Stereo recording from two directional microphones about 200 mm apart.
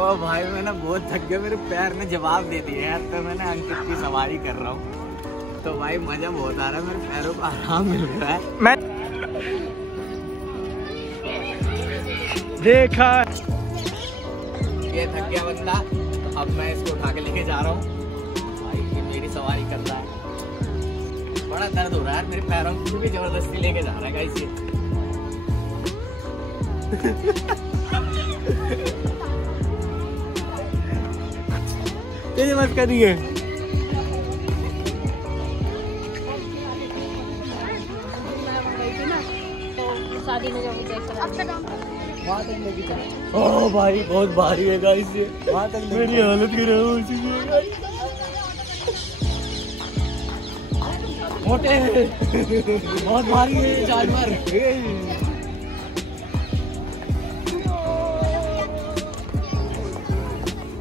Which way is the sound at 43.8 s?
30° right (ahead or behind).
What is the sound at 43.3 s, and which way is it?
Speech, 45° right (ahead or behind).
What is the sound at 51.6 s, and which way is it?
Speech, 30° right (ahead or behind).